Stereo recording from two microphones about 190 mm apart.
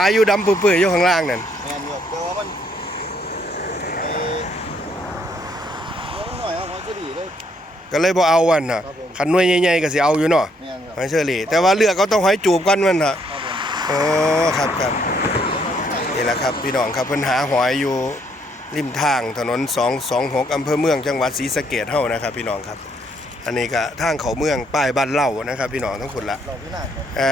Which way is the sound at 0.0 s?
Centre (ahead or behind).